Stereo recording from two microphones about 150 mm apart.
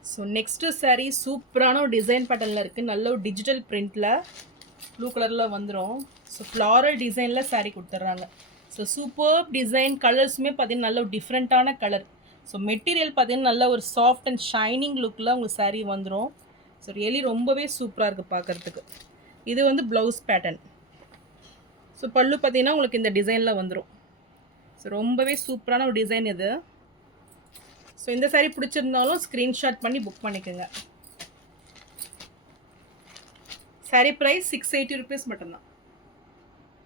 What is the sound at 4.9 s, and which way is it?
Speech, 45° right (ahead or behind).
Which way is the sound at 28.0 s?
55° right (ahead or behind).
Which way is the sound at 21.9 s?
50° right (ahead or behind).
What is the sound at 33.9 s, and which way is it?
Speech, 55° right (ahead or behind).